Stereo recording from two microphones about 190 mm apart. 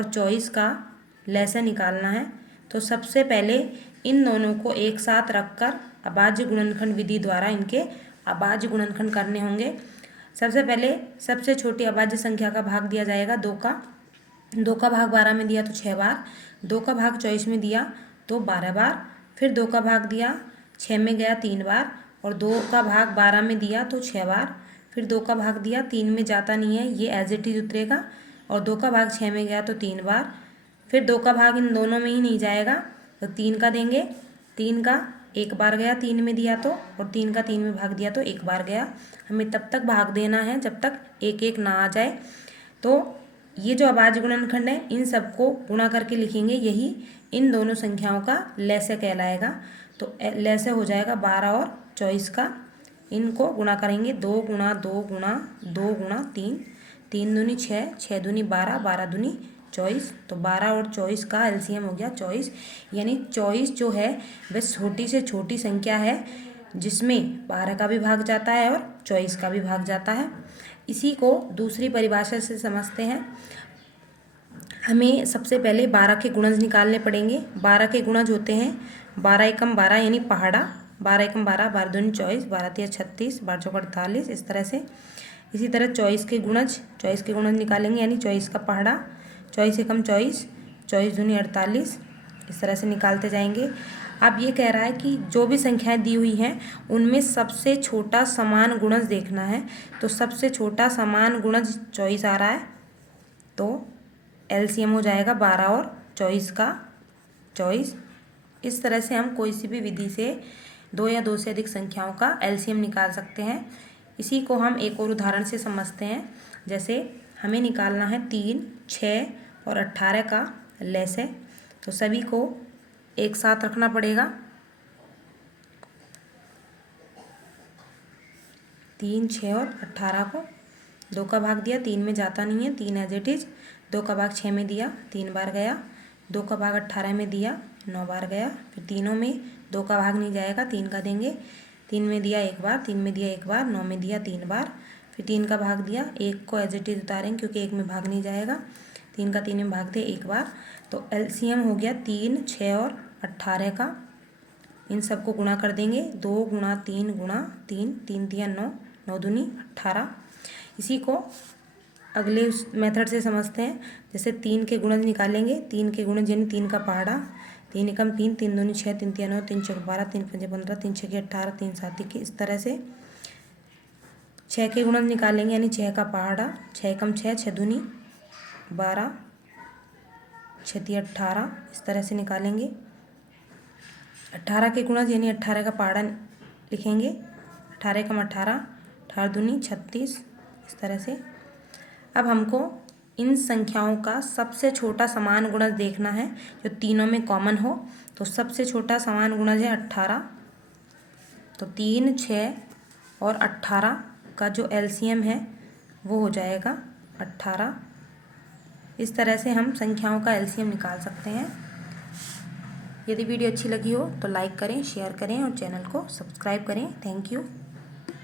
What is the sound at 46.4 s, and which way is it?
Speech, 30° right (ahead or behind).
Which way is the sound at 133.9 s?
30° right (ahead or behind).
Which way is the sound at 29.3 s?
35° right (ahead or behind).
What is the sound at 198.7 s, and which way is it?
A woman's voice, 30° right (ahead or behind).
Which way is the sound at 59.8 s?
50° right (ahead or behind).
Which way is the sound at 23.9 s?
90° right.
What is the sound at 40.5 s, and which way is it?
A woman's voice, 65° right (ahead or behind).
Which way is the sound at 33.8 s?
30° right (ahead or behind).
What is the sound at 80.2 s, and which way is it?
A woman's voice, 45° right (ahead or behind).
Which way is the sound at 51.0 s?
35° right (ahead or behind).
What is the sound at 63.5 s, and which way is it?
Speech, 70° right (ahead or behind).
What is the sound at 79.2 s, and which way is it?
Speech, 30° right (ahead or behind).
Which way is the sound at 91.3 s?
30° right (ahead or behind).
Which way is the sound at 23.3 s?
75° right (ahead or behind).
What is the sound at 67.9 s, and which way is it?
Speech, 35° right (ahead or behind).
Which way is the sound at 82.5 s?
70° right (ahead or behind).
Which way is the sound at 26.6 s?
30° right (ahead or behind).